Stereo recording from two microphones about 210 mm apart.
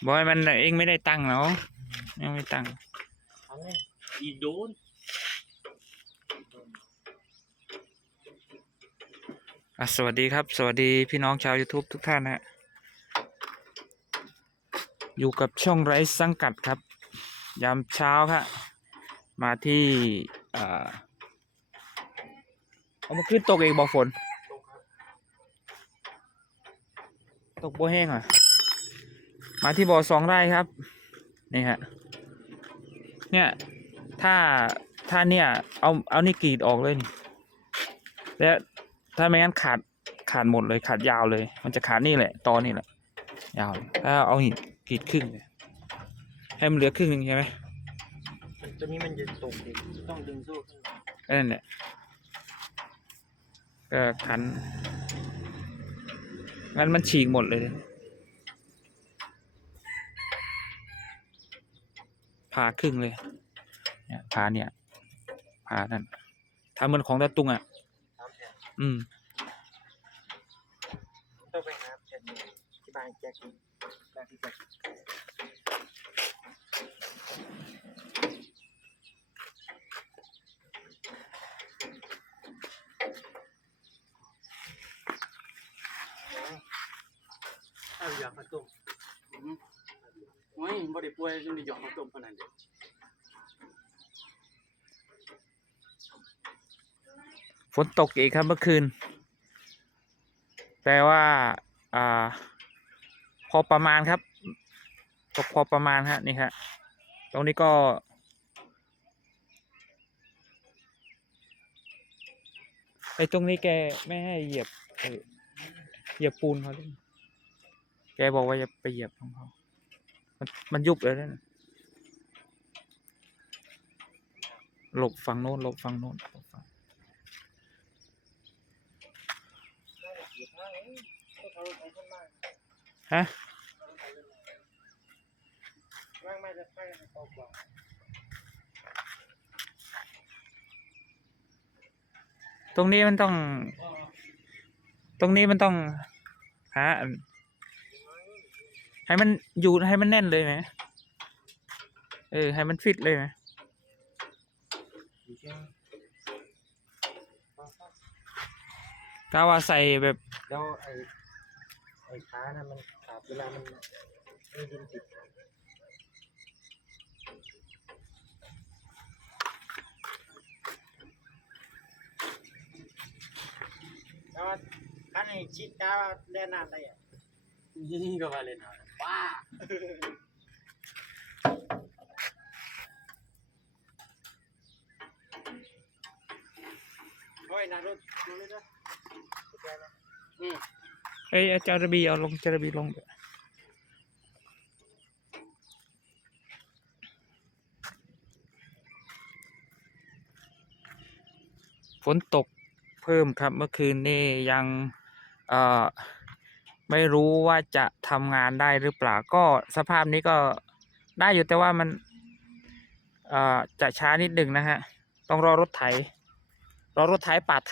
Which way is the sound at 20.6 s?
35° left (ahead or behind).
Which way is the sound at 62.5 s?
25° left (ahead or behind).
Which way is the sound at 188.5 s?
15° right (ahead or behind).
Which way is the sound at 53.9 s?
20° left (ahead or behind).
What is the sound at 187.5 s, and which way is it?
Speech, 40° right (ahead or behind).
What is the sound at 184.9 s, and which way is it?
Clock, centre (ahead or behind).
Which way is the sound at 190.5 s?
10° right (ahead or behind).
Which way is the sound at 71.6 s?
15° right (ahead or behind).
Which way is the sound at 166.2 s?
35° right (ahead or behind).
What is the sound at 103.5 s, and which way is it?
Speech, 15° left (ahead or behind).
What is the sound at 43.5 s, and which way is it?
Speech, 20° left (ahead or behind).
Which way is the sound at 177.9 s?
5° left (ahead or behind).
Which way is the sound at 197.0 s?
25° left (ahead or behind).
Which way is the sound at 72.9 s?
15° right (ahead or behind).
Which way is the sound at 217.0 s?
20° left (ahead or behind).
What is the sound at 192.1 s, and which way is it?
Speech, 25° left (ahead or behind).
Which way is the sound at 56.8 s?
25° left (ahead or behind).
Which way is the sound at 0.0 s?
15° left (ahead or behind).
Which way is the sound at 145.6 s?
5° right (ahead or behind).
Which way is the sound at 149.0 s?
15° left (ahead or behind).